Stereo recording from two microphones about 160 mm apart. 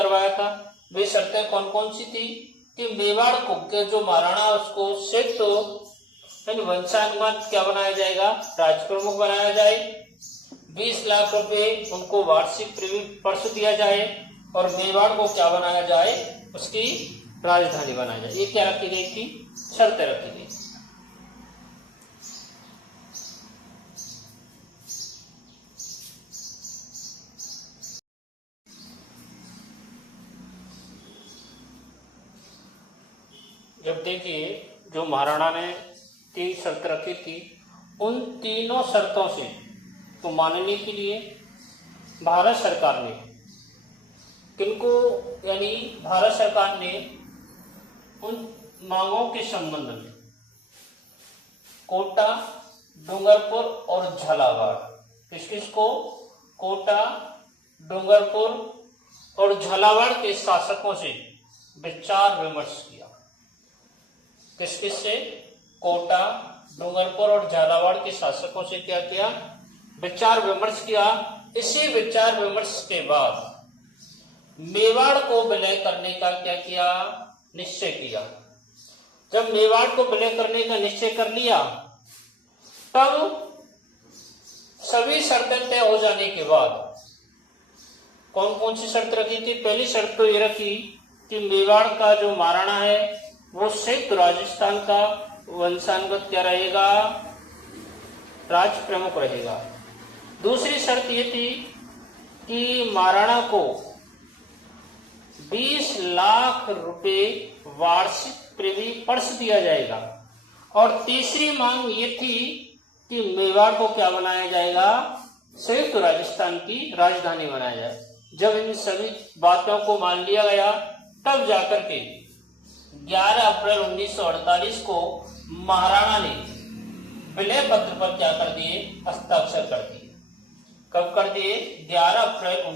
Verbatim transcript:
करवाया था। वे शर्तें कौन कौन सी थी कि मेवाड़ को के जो महाराणा उसको सिद्ध तो वंशानुगत क्या बनाया जाएगा, राज प्रमुख बनाया जाए। बीस लाख रुपए उनको वार्षिक पर्ष दिया जाए और मेवाड़ को क्या बनाया जाए, उसकी राजधानी बनाया जाए। ये क्या रखी गई थी, शर्तें रखी गई। जब देखिए जो महाराणा ने तीन शर्त रखी थी, उन तीनों शर्तों से तो मानने के लिए भारत सरकार ने किनको, यानी भारत सरकार ने उन मांगों के संबंध में कोटा, डूंगरपुर और झालावाड़, किस किस को, कोटा, डूंगरपुर और झालावाड़ के शासकों से विचार विमर्श किया। किस किस से, कोटा, डूंगरपुर और झालावाड़ के शासकों से क्या किया, विचार विमर्श किया। इसी विचार विमर्श के बाद मेवाड़ को विलय करने का क्या किया, निश्चय किया। जब मेवाड़ को विलय करने का निश्चय कर लिया, तब सभी शर्तें तय हो जाने के बाद कौन कौन सी शर्त रखी थी। पहली शर्त तो ये रखी कि मेवाड़ का जो महाराणा है वो सिर्फ राजस्थान का वंशानुगत क्या रहेगा, राज प्रमुख रहेगा। दूसरी शर्त ये थी कि महाराणा को बीस लाख रुपए वार्षिक प्रिवी पर्ष दिया जाएगा। और तीसरी मांग ये थी कि मेवाड़ को क्या बनाया जाएगा, संयुक्त राजस्थान की राजधानी बनाया जाए। जब इन सभी बातों को मान लिया गया, तब जाकर के ग्यारह अप्रैल उन्नीस सौ अड़तालीस को महाराणा ने विलय पत्र पर क्या कर दिए, हस्ताक्षर कर दिए। कब कर दिए, ग्यारह अप्रैल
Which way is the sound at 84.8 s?
25° left (ahead or behind).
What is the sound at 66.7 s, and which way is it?
A man's voice, 30° left (ahead or behind).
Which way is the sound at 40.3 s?
30° left (ahead or behind).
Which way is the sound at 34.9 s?
5° left (ahead or behind).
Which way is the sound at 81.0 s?
15° left (ahead or behind).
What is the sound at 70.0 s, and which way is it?
Speech, centre (ahead or behind).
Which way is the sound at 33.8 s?
35° left (ahead or behind).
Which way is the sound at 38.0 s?
30° left (ahead or behind).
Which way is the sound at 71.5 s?
25° left (ahead or behind).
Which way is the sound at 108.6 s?
15° left (ahead or behind).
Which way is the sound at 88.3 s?
30° left (ahead or behind).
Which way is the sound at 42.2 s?
30° left (ahead or behind).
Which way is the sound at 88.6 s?
25° left (ahead or behind).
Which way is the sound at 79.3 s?
30° left (ahead or behind).